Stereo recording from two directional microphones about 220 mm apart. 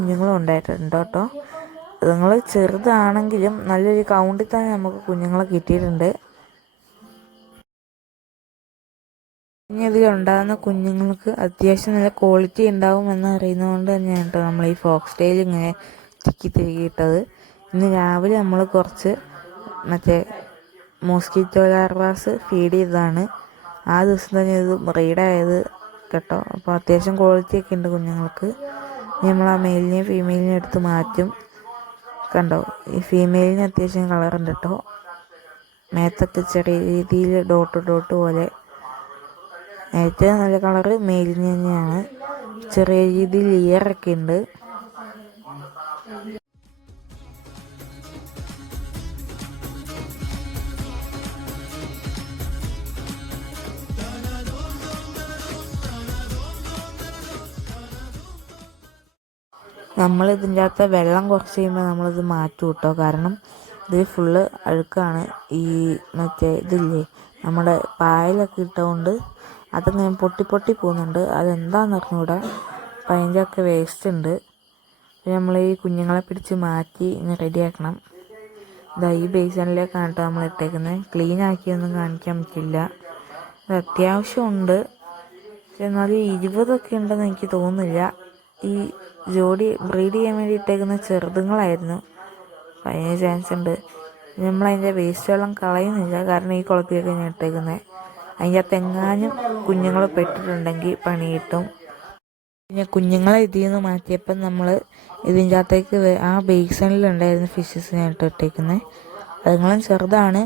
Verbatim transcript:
കുഞ്ഞുങ്ങളും ഉണ്ടായിട്ടുണ്ട് കേട്ടോ. അതുങ്ങൾ ചെറുതാണെങ്കിലും നല്ലൊരു കൗണ്ടിൽ തന്നെ നമുക്ക് കുഞ്ഞുങ്ങളെ കിട്ടിയിട്ടുണ്ട്. ഇനി ഇതിൽ ഉണ്ടാകുന്ന കുഞ്ഞുങ്ങൾക്ക് അത്യാവശ്യം നല്ല ക്വാളിറ്റി ഉണ്ടാവുമെന്ന് അറിയുന്നതുകൊണ്ട് തന്നെയാണ് കേട്ടോ നമ്മൾ ഈ ഫോക്സ് ടെയിൽ ഇങ്ങനെ ചിക്കി തിരികിയിട്ടത്. ഇന്ന് രാവിലെ നമ്മൾ കുറച്ച് മറ്റേ മോസ്കിറ്റോ ലാർവാസ് ഫീഡ് ചെയ്തതാണ്. ആ ദിവസം തന്നെ ഇത് ബ്രീഡായത് കേട്ടോ. അപ്പോൾ അത്യാവശ്യം ക്വാളിറ്റി ഒക്കെ ഉണ്ട് കുഞ്ഞുങ്ങൾക്ക്. നമ്മൾ ആ മെയിലിനെയും ഫീമെയിലിനെയും എടുത്ത് മാറ്റും. കണ്ടോ, ഈ ഫീമെയിലിന് അത്യാവശ്യം കളറുണ്ട് കേട്ടോ. മേത്തൊക്കെ ചെറിയ രീതിയിൽ ഡോട്ട് ഡോട്ട് പോലെ. ഏറ്റവും നല്ല കളറ് മെയിലിന് തന്നെയാണ്. ചെറിയ രീതിയിൽ ഇയറൊക്കെ ഉണ്ട്. നമ്മൾ ഇതിൻ്റെ അകത്ത് വെള്ളം കുറച്ച് കഴിയുമ്പോൾ നമ്മളിത് മാറ്റും കേട്ടോ. കാരണം ഇത് ഫുള്ള് അഴുക്കാണ്. ഈ മറ്റേ ഇതില്ലേ നമ്മുടെ പായലൊക്കെ ഇട്ടുകൊണ്ട് അതിങ്ങനെ പൊട്ടി പൊട്ടി പോകുന്നുണ്ട്. അതെന്താണെന്ന് അറിഞ്ഞൂടാ. അപ്പം അതിൻ്റെ ഒക്കെ വേസ്റ്റ് ഉണ്ട്. നമ്മൾ ഈ കുഞ്ഞുങ്ങളെ പിടിച്ച് മാറ്റി ഇങ്ങനെ റെഡിയാക്കണം. ഇതാ ഈ ബേസിനിലേക്കാണ് കേട്ടോ നമ്മൾ ഇട്ടേക്കുന്നത്. ക്ലീൻ ആക്കിയൊന്നും കാണിക്കാൻ പറ്റില്ല. അത് അത്യാവശ്യമുണ്ട്. പക്ഷെ എന്നാലും ഇരുപതൊക്കെ ഉണ്ടെന്ന് എനിക്ക് തോന്നുന്നില്ല. ഈ ജോഡി ബ്രീഡ് ചെയ്യാൻ വേണ്ടി ഇട്ടേക്കുന്ന ചെറുതുങ്ങളായിരുന്നു. അപ്പം അതിന് ചാൻസ് ഉണ്ട്. നമ്മളതിൻ്റെ വേസ്റ്റ് വെള്ളം കളയുന്നില്ല. കാരണം ഈ കുളത്തിലൊക്കെ ഞാൻ ഇട്ടേക്കുന്നത്. അതിൻ്റെ അകത്ത് എങ്ങാനും കുഞ്ഞുങ്ങൾ പെട്ടിട്ടുണ്ടെങ്കിൽ പണി കിട്ടും. പിന്നെ കുഞ്ഞുങ്ങളെ ഇതിൽ നിന്ന് മാറ്റിയപ്പം നമ്മൾ ഇതിൻ്റെ അകത്തേക്ക് ആ ബേസണിലുണ്ടായിരുന്ന ഫിഷസിനായിട്ട് ഇട്ടേക്കുന്നത്. അതുങ്ങളും ചെറുതാണ്.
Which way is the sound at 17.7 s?
25° right (ahead or behind).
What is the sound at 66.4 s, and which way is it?
A woman's voice, 25° right (ahead or behind).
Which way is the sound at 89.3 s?
10° right (ahead or behind).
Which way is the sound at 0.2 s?
20° right (ahead or behind).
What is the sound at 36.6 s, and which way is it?
Speech, 25° right (ahead or behind).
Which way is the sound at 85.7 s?
10° right (ahead or behind).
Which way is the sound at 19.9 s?
30° right (ahead or behind).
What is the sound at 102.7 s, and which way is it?
A woman's voice, 50° right (ahead or behind).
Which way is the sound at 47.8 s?
Centre (ahead or behind).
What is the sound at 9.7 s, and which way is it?
Speech, 40° right (ahead or behind).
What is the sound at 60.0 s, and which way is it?
A woman's voice, 30° right (ahead or behind).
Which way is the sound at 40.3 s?
25° right (ahead or behind).